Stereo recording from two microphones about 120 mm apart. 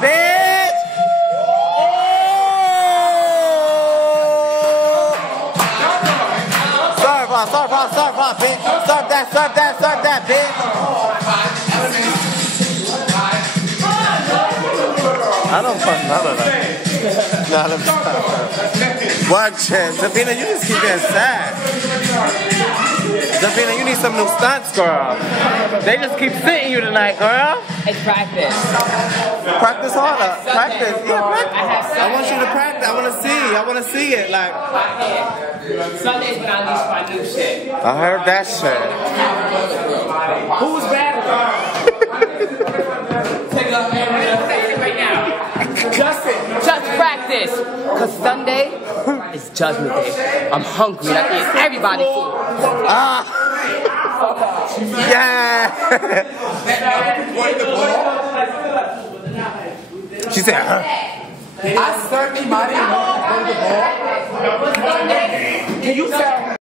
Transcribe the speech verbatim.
bitch! Oh! Serve up, serve up, serve up, bitch! Serve that, serve that, serve that, bitch! I don't want none of that. None of that. What, Chip? Davina, you just keep getting sad. Davina, you need some new stunts, girl. They just keep sitting you tonight, girl. It's practice. Practice harder. Practice. Yeah, practice. I want you to practice. I want to see. I want to see it. Like Sundays when I unleash my new shit. I heard that shit. Who's bad? Take up right now. Justin, just practice. Cause Sunday is Judgment Day. I'm hungry and I eat everybody's food. Ah. Yeah. She said, huh? I certainly might have wanted to play the ball. Can you tell?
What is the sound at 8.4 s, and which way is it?
Music, 35° left (ahead or behind).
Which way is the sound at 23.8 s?
Centre (ahead or behind).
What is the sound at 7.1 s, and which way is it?
Music, 20° left (ahead or behind).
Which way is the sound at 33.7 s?
90° right.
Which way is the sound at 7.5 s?
35° left (ahead or behind).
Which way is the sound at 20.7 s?
Centre (ahead or behind).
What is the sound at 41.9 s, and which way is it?
Speech, 10° left (ahead or behind).